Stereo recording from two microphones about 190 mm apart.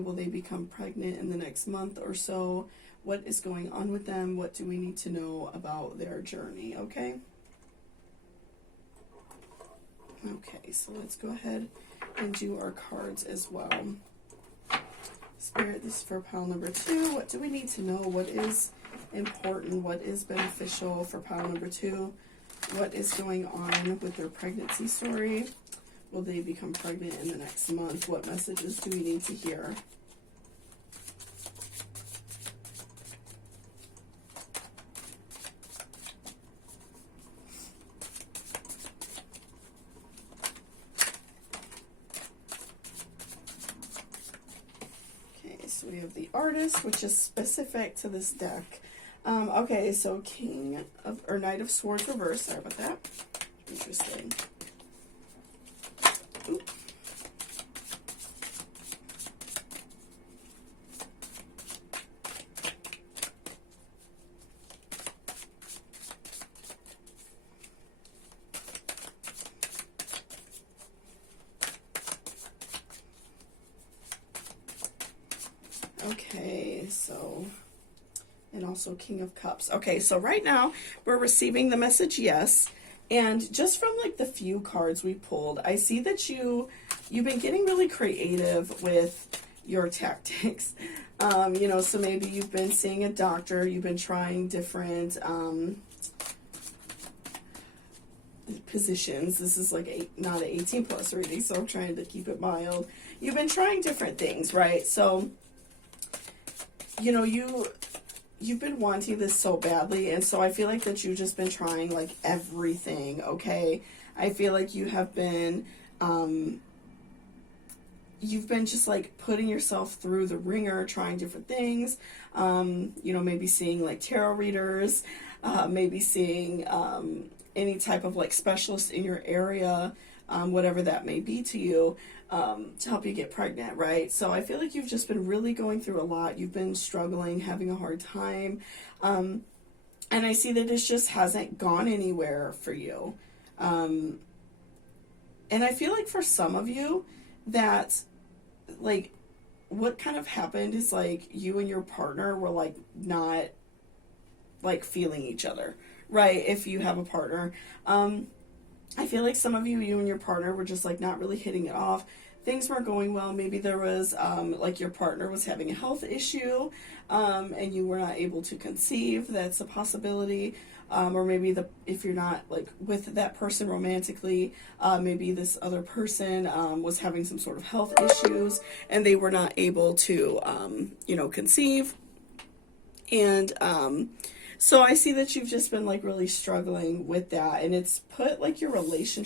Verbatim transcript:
Will they become pregnant in the next month or so? What is going on with them? What do we need to know about their journey? Okay. Okay, so let's go ahead and do our cards as well. Spirit, this is for pile number two. What do we need to know? What is important? What is beneficial for pile number two? What is going on with their pregnancy story? Will they become pregnant in the next month? What messages do we need to hear? Okay, so we have the Artist, which is specific to this deck. Um, okay, so King of, or Knight of Swords reverse. Sorry about that. Interesting. Oop. Okay, so, and also King of Cups. Okay, so right now we're receiving the message yes. And just from like the few cards we pulled, I see that you, you've been getting really creative with your tactics. Um, you know, so maybe you've been seeing a doctor, you've been trying different um, positions. This is like a, not an eighteen plus reading, so I'm trying to keep it mild. You've been trying different things, right? So, you know, you... You've been wanting this so badly, and so I feel like that you've just been trying, like, everything, okay? I feel like you have been, um, you've been just, like, putting yourself through the ringer, trying different things, um, you know, maybe seeing, like, tarot readers, uh, maybe seeing um, any type of, like, specialist in your area, um, whatever that may be to you, um, to help you get pregnant, right? So I feel like you've just been really going through a lot. You've been struggling, having a hard time. Um, and I see that it just hasn't gone anywhere for you. Um, and I feel like for some of you that, like, what kind of happened is, like, you and your partner were, like, not, like, feeling each other, right? If you have a partner. Um, I feel like some of you, you and your partner were just, like, not really hitting it off. Things weren't going well. Maybe there was, um, like, your partner was having a health issue, um, and you were not able to conceive. That's a possibility. Um, or maybe the if you're not, like, with that person romantically, uh, maybe this other person um, was having some sort of health issues, and they were not able to, um, you know, conceive. And, um... So I see that you've just been, like, really struggling with that, and it's put, like, your relationship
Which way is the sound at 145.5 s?
55° left (ahead or behind).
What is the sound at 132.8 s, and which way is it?
Speech, 50° left (ahead or behind).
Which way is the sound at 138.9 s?
55° left (ahead or behind).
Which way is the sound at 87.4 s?
50° left (ahead or behind).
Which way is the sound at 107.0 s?
50° left (ahead or behind).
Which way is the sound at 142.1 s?
55° left (ahead or behind).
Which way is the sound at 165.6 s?
55° left (ahead or behind).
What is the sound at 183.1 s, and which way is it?
Speech, 60° left (ahead or behind).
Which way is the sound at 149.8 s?
55° left (ahead or behind).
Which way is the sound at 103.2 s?
45° left (ahead or behind).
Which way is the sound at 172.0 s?
50° left (ahead or behind).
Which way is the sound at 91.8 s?
25° left (ahead or behind).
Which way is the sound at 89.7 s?
50° left (ahead or behind).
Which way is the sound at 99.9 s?
30° left (ahead or behind).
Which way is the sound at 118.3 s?
55° left (ahead or behind).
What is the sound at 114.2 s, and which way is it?
Speech, 55° left (ahead or behind).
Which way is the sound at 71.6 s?
30° left (ahead or behind).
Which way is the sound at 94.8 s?
45° left (ahead or behind).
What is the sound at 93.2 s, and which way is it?
Speech, 45° left (ahead or behind).